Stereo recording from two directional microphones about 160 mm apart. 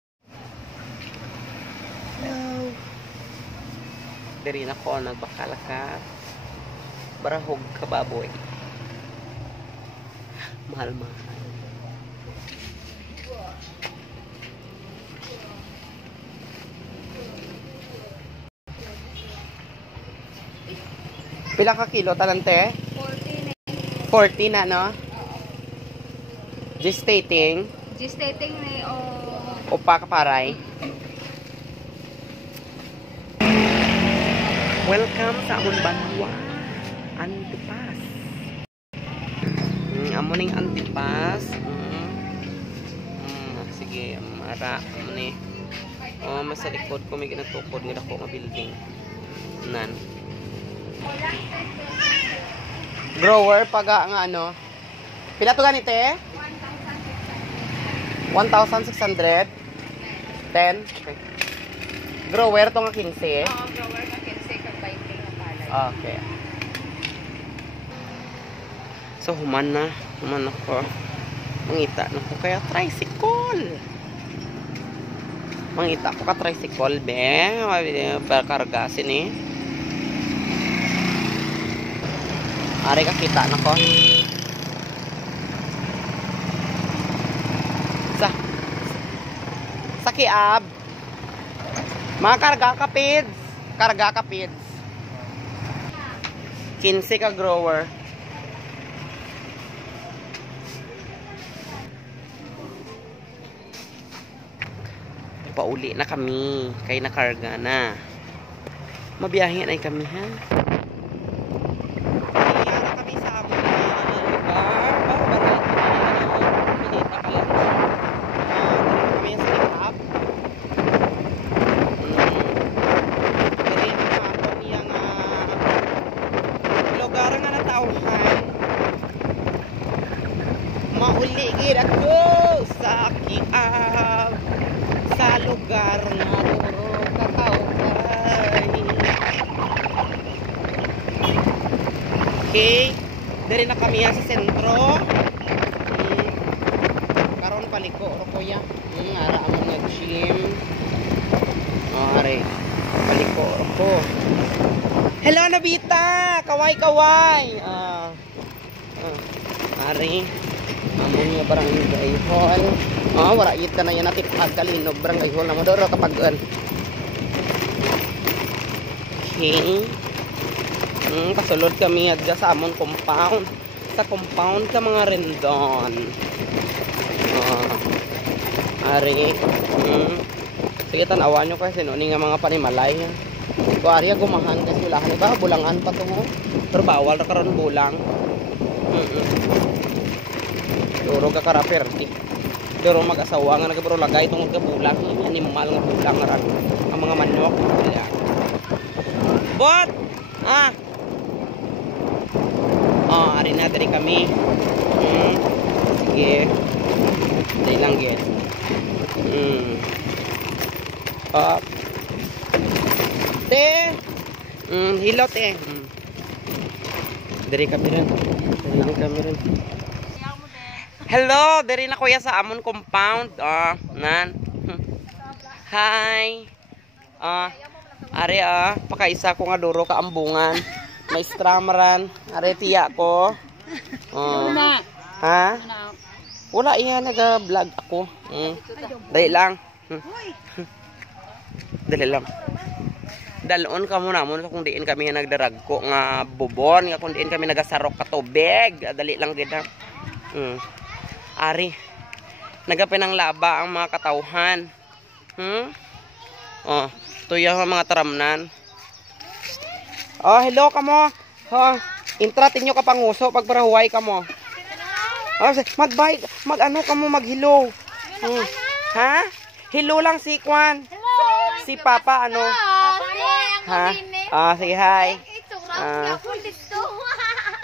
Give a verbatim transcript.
Hello. Diri na ko nagbakalaka. Barahog kababoy. Mahal-mahal. Pila ka kilo talante? forty na, no? Gestating? Gestating ni o... Upa ka paray? Welcome sa amon Banwa. Antipas. Mm, amoning antipas. Mm. Mm, sige, mara. Amoni. Oh, masa likod ko may ginatukod ng dako nga building. Nan. Grower paga nga ano. Pila to ganite? one thousand six hundred. ten. Okay. Grower to nga fifteen. Oo, grower nga fifteen kag twenty nga palay. Okay. So human na, human ako. Mangita na ko kaya tricycle. Mangita ko ka tricycle be, para kargasin eh. Ari ka kita na ko. Sa Sa kiab. Mga karga ka pids. Karga ka pids. fifteen ka grower. Pauli na kami. Kay nakarga na. Mabiyahin ay kami ha. Mauligid ako sa kiab sa lugar nga duro kakaway. Okay, dari na kami sa sentro. Hmm. Karon paliko ro kuya. Hmm, ara ang mga gym. Oh, are. Paliko ro ko. Hello Nobita, kaway-kaway. Ah. Uh, uh, are. Amon nga barangay hall. Oh, wala yit ka na yan natin pagkalinog barangay hall na modoro kapag okay. Hmm, kasulod kami adya sa amon compound. Sa compound ka mga rendon. Oh. Ari. Hmm. Sige tanawan nyo kasi no, nga mga panimalay. Ito ari gumahan kasi wala ka ba? Bulangan pa to mo. Pero bawal na karon bulang. Hmm. -mm. Duro ka karaperti. Duro mag-asawa nga nagabro lagay tungod ka bulang. Animal nga bulang nga ran. Ang mga manok. Bot! Ah! Oh, ari na dari kami. Hmm. Sige. Dari lang yan. Hmm. Up. Te! Hmm, hilot eh. Hmm. Dari kami rin. Dari kami rin. Hello, diri na kuya sa amon compound. Ah, uh, nan. Hi. Ah, uh, ari ah, uh, pakaisa ko nga duro ka ambungan. May stramaran, ari tiya ko. Oh. Uh, ha? Wala iya naga-vlog ako. Mm. Dali lang. Dali lang. Dalon ka muna mo kung diin kami nagdarag ko nga bubon, nga kung diin kami nagasarok ka tubig. Dali lang gid ha. Mm. Ari, nagapin ng laba ang mga katauhan. Hmm? Oh, tuyo ang mga taramnan. Oh, hello ka mo. Oh, intratin nyo ka panguso pag parahuay ka mo. Oh, mag-bike, mag-ano ka mo, mag-hello. Hmm. Ha? Hello lang si Kwan. Si Papa, ano? Ha? Ah, sige, hi. Ah.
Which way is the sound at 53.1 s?
20° right (ahead or behind).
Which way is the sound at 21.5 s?
20° right (ahead or behind).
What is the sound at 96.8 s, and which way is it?
Speech, 15° right (ahead or behind).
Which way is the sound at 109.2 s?
Centre (ahead or behind).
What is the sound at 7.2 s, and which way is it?
Speech, 10° right (ahead or behind).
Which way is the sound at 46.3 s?
5° right (ahead or behind).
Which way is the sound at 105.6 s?
5° right (ahead or behind).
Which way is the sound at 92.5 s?
5° right (ahead or behind).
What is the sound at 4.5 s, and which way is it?
Speech, 10° right (ahead or behind).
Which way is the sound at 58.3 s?
20° right (ahead or behind).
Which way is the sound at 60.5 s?
15° right (ahead or behind).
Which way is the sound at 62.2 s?
10° right (ahead or behind).